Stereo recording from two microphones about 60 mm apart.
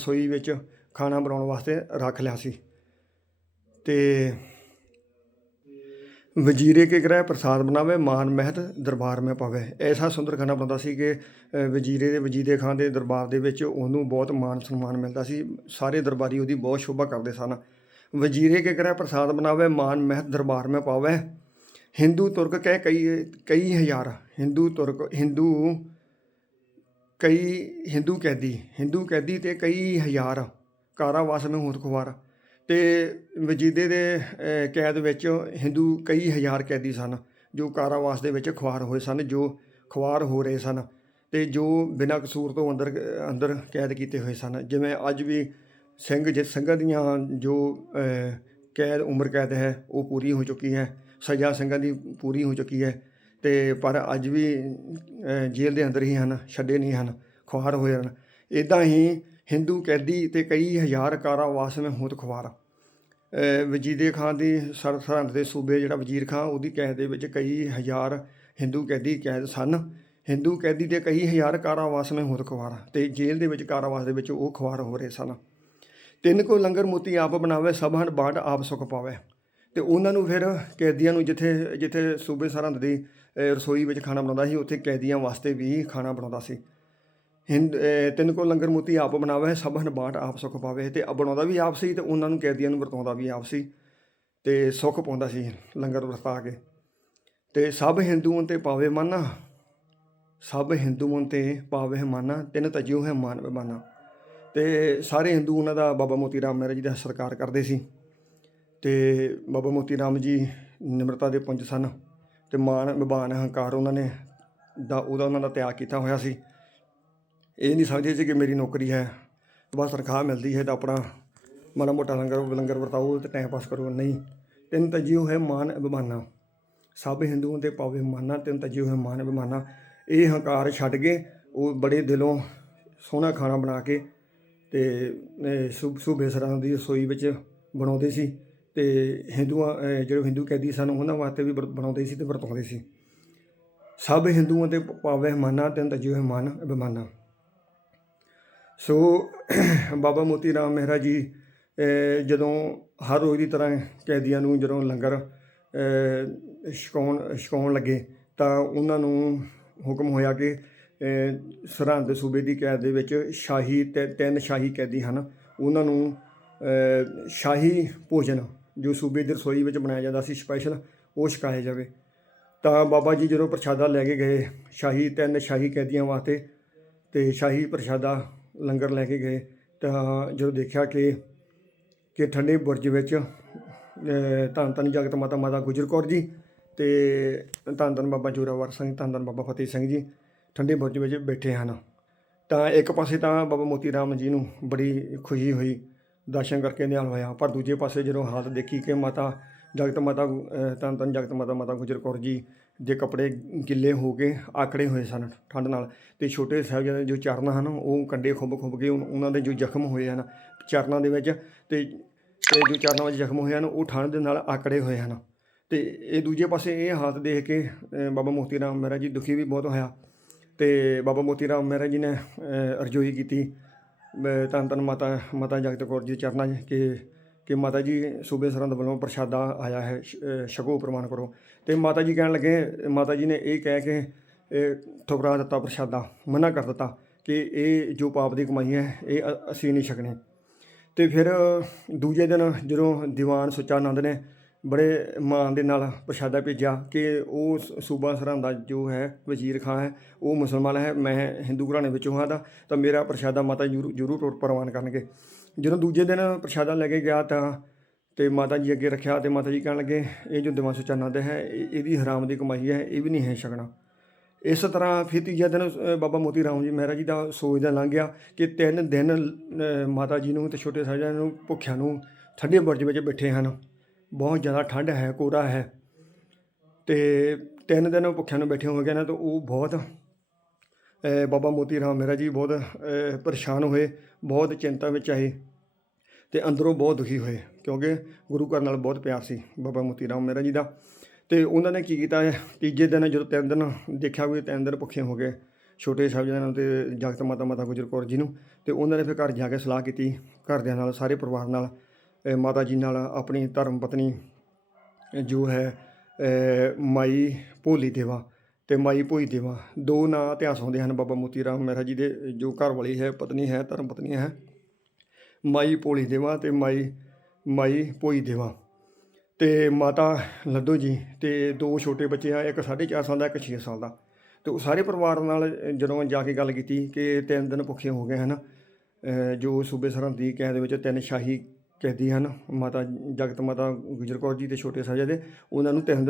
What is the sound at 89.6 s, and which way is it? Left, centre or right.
Speech, left.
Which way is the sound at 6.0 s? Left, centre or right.
Centre.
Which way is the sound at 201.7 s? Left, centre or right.
Left.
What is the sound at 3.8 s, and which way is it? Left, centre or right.
A man's voice, centre.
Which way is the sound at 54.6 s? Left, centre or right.
Left.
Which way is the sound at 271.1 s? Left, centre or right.
Left.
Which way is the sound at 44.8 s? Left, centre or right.
Centre.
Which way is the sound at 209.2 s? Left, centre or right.
Left.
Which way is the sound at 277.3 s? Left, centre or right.
Left.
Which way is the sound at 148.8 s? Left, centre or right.
Left.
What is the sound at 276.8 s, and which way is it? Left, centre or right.
A man's voice, left.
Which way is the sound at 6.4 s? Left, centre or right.
Left.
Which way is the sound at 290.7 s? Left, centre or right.
Left.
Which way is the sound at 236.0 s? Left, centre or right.
Left.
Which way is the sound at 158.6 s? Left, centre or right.
Left.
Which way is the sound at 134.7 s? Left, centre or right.
Left.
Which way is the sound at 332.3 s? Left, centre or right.
Left.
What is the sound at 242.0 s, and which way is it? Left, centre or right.
A man's voice, left.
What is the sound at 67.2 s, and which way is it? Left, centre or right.
A man's voice, left.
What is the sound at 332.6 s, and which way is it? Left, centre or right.
Speech, left.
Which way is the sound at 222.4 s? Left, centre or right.
Left.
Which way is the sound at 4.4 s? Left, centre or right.
Left.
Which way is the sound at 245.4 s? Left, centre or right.
Left.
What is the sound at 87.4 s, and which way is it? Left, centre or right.
A man's voice, left.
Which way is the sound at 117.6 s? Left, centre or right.
Left.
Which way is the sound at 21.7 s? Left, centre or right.
Centre.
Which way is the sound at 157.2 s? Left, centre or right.
Left.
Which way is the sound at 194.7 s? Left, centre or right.
Left.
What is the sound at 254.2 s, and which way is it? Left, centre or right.
A man's voice, left.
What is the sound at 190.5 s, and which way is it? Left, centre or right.
Speech, left.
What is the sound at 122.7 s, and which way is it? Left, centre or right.
A man's voice, left.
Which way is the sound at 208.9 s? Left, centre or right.
Left.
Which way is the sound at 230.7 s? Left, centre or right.
Left.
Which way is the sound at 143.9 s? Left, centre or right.
Left.